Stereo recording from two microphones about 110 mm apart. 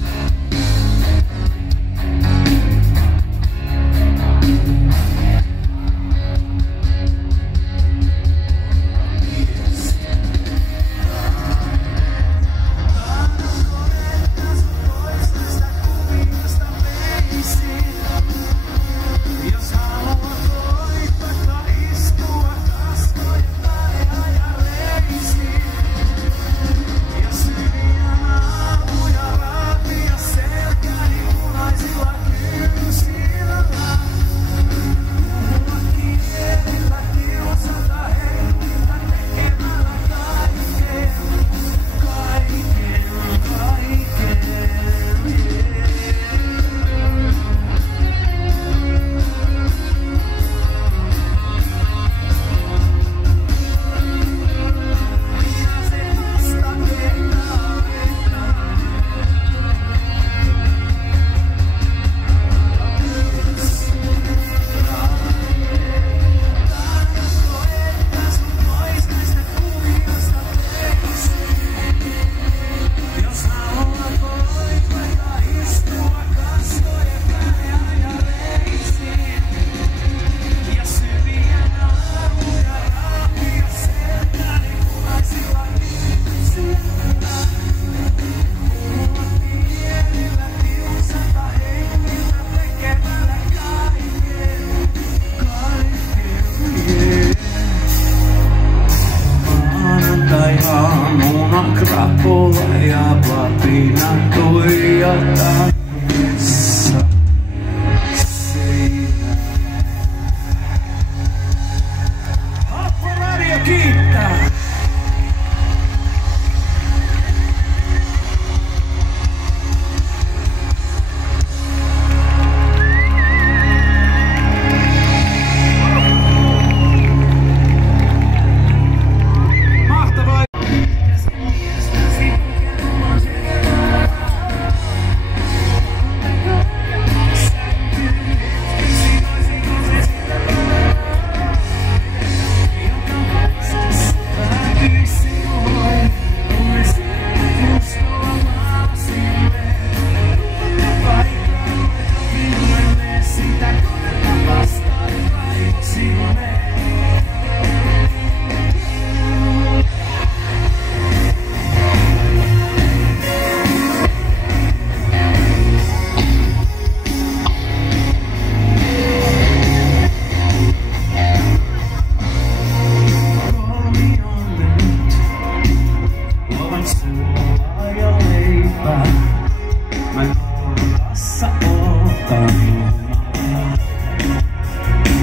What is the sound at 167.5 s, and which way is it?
Music, 30° right (ahead or behind).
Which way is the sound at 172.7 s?
30° right (ahead or behind).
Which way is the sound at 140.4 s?
25° right (ahead or behind).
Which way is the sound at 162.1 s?
30° right (ahead or behind).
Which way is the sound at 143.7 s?
25° right (ahead or behind).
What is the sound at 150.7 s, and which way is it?
Music, 25° right (ahead or behind).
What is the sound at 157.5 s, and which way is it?
Music, 30° right (ahead or behind).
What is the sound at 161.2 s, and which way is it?
Music, 30° right (ahead or behind).